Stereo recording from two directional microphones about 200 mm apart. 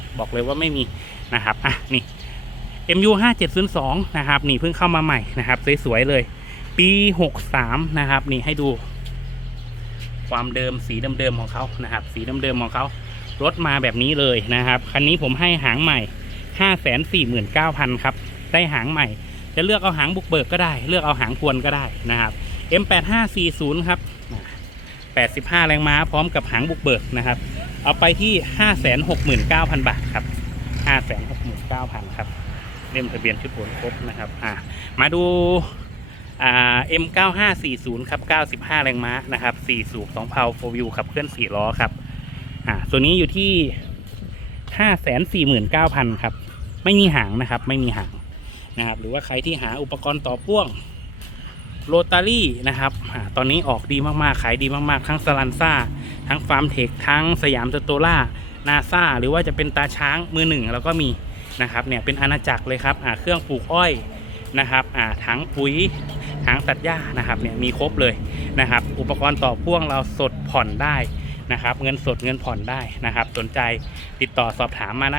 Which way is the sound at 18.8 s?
15° left (ahead or behind).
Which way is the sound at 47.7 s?
20° left (ahead or behind).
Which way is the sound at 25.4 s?
20° left (ahead or behind).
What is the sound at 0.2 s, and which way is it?
Speech, 20° left (ahead or behind).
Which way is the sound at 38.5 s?
90° left.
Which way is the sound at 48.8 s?
35° left (ahead or behind).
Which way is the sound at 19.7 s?
25° left (ahead or behind).